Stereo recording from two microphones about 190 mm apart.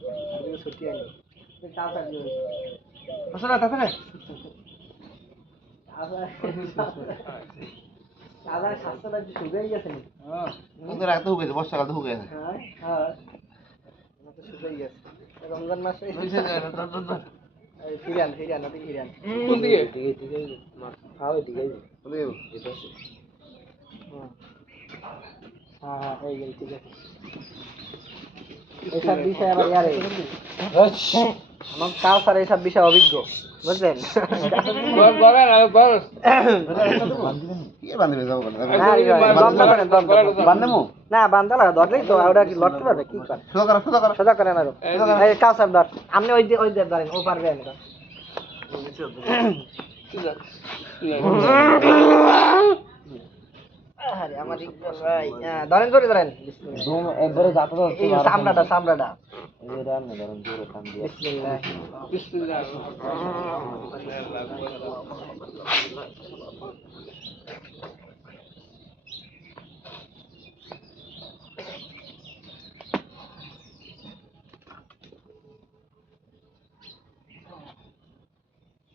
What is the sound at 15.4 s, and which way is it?
Speech, 45° left (ahead or behind).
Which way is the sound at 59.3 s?
10° left (ahead or behind).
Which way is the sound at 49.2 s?
10° left (ahead or behind).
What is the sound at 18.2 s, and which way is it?
A man's voice, 50° left (ahead or behind).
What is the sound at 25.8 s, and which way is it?
Speech, 30° left (ahead or behind).